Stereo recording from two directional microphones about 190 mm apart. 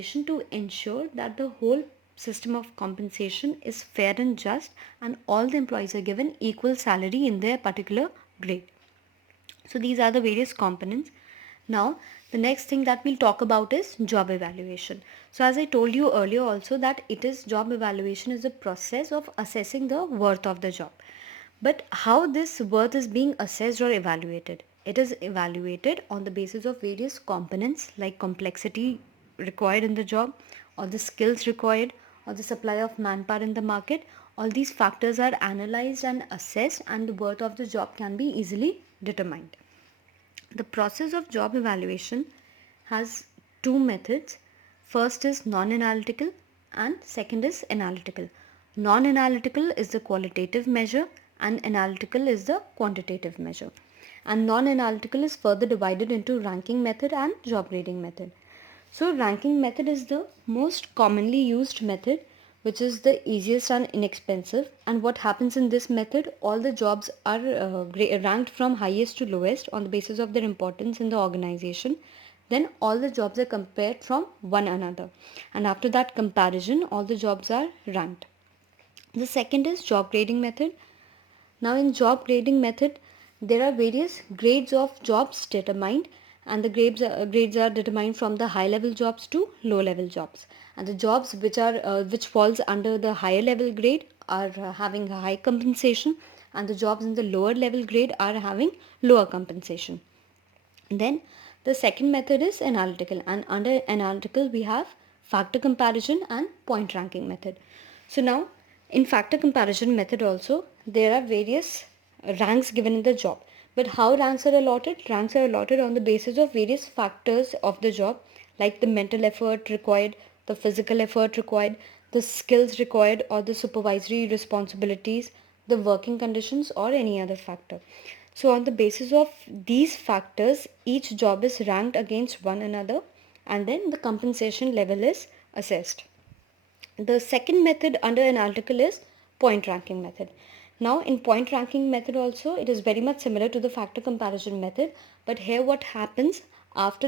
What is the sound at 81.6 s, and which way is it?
Speech, 25° right (ahead or behind).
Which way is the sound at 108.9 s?
45° right (ahead or behind).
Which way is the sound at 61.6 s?
20° right (ahead or behind).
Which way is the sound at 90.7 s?
20° right (ahead or behind).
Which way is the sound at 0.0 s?
30° right (ahead or behind).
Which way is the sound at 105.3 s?
30° right (ahead or behind).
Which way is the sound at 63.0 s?
20° right (ahead or behind).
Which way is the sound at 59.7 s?
30° right (ahead or behind).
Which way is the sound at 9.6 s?
35° right (ahead or behind).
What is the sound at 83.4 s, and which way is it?
Speech, 20° right (ahead or behind).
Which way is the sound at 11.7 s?
30° right (ahead or behind).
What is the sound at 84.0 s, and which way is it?
Speech, 15° right (ahead or behind).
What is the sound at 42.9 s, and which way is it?
A woman's voice, 30° right (ahead or behind).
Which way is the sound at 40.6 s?
45° right (ahead or behind).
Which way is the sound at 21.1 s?
35° right (ahead or behind).